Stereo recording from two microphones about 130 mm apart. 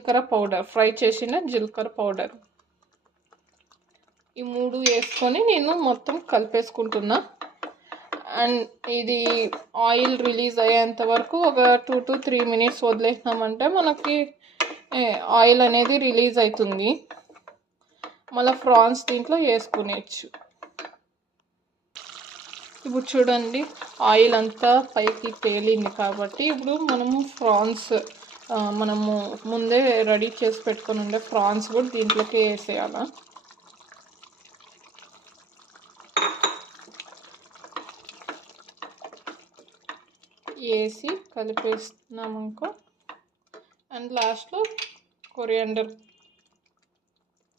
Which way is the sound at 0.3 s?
20° right (ahead or behind).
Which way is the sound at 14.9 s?
30° right (ahead or behind).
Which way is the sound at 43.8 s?
65° right (ahead or behind).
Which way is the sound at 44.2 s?
65° right (ahead or behind).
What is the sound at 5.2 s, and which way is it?
Speech, 55° right (ahead or behind).